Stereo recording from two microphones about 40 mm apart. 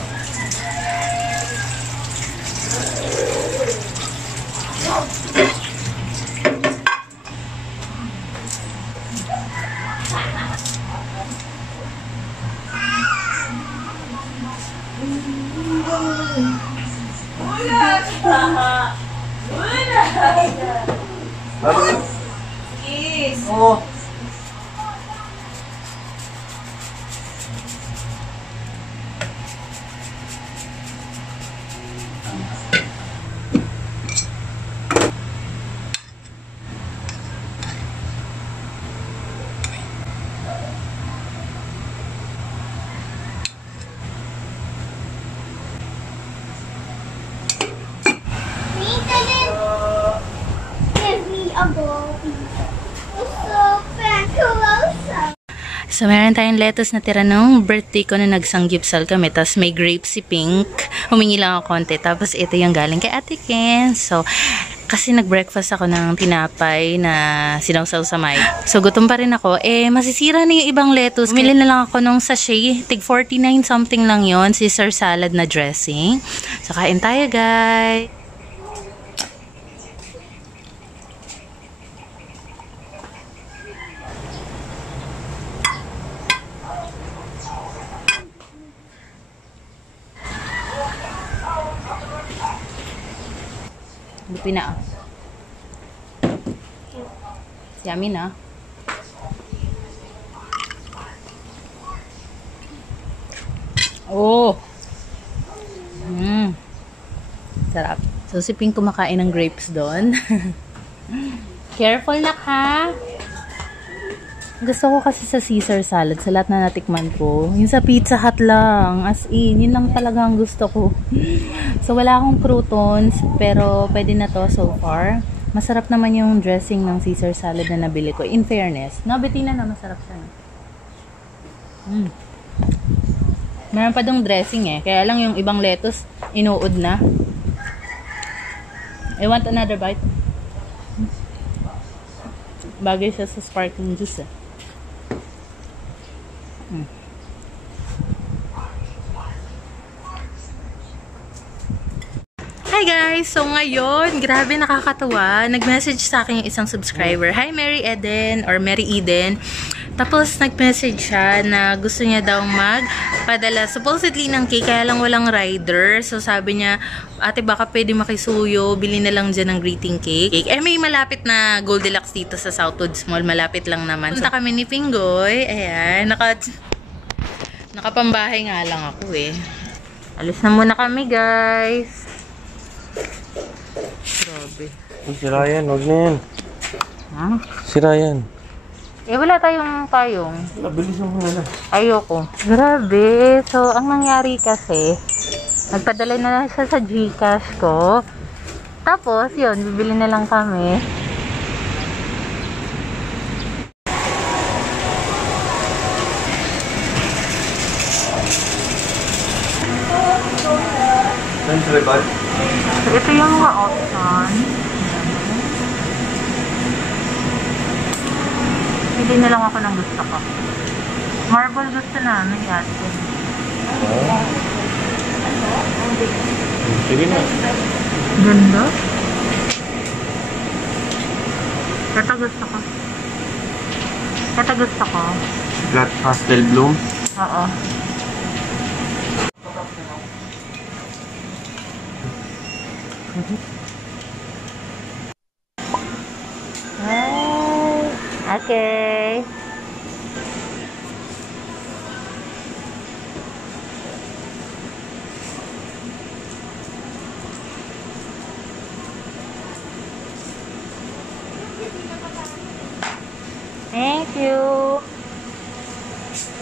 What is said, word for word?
Kiss. Oh. So, meron tayong lettuce na tira nung birthday ko na nagsanggipsal kami. Tapos, may grape si Pink. Humingi lang ako konti. Tapos, ito yung galing kay Ate Ken. So, kasi nag-breakfast ako ng tinapay na sinawsaw sa may. So, gutom pa rin ako. Eh, masisira na yung ibang lettuce. Bumili na lang ako nung sachet. Tig forty-nine something lang yon, Caesar salad na dressing. So, kain tayo, guys. Lupi na. Yummy na. Oh! Mmm. Sarap. So, si Pink kumakain ng grapes doon. Careful na ka! Gusto ko kasi sa Caesar salad, sa lahat na natikman ko. Yung sa Pizza Hut lang. As in, yun lang talaga ang gusto ko. So, wala akong croutons, pero pwede na to so far. Masarap naman yung dressing ng Caesar salad na nabili ko. In fairness. No, Bettina na, masarap siya. Mm. Meron pa dong dressing eh. Kaya lang yung ibang lettuce, inuod na. I want another bite. Bagay siya sa sparkling juice eh. Mm. Hi guys! So ngayon, grabe nakakatuwa. Nag-message sa akin yung isang subscriber. Hi Mary Eden or Mary Eden. Tapos nag-message siya na gusto niya daw magpadala supposedly ng cake, kaya lang walang rider. So sabi niya, ate baka pwede makisuyo, bili na lang dyan ng greeting cake. Eh may malapit na Goldilocks dito sa Southwoods Mall. Malapit lang naman. Punta kami ni Pinggoy. Ayan. Naka, nakapambahay nga lang ako eh. Alis na muna kami guys. Grabe. Sira yan, huwag na yan. Ha? Sira yan. Eh, wala tayong payong. Nabilis mo na. Ayoko. Grabe. So, ang nangyari kasi, nagpadala na lang siya sa Gcash ko. Tapos, yun, bibili na lang kami. Ito yung mga option. Hindi na lang ako ng gusto ko. Marble gusto namin yate. Oh. Sige na. Ganda. Ito gusto ko. Ito gusto ko. Flat pastel bloom? Oo. Okay. Thank you.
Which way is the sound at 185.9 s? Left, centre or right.
Right.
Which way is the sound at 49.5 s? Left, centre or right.
Centre.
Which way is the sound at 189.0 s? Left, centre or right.
Centre.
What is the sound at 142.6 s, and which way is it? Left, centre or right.
Speech, left.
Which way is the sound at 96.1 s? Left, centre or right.
Centre.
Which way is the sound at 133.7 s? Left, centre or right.
Left.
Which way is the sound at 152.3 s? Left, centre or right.
Centre.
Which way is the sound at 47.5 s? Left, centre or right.
Centre.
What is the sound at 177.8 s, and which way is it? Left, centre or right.
A woman's voice, centre.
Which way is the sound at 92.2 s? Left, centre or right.
Left.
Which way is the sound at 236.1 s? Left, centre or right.
Centre.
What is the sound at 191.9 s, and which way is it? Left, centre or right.
Speech, left.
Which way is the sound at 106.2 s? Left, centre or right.
Left.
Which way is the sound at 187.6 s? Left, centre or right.
Centre.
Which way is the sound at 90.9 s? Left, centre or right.
Centre.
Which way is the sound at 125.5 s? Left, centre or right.
Left.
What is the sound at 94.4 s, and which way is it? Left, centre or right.
Speech, left.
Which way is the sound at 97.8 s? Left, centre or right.
Left.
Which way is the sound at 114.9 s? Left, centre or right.
Left.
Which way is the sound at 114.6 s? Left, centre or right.
Left.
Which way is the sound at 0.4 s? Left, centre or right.
Centre.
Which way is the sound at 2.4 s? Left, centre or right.
Centre.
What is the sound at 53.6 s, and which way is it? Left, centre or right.
Child singing, centre.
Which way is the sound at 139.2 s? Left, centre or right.
Left.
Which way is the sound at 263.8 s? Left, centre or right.
Centre.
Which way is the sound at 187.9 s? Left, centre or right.
Right.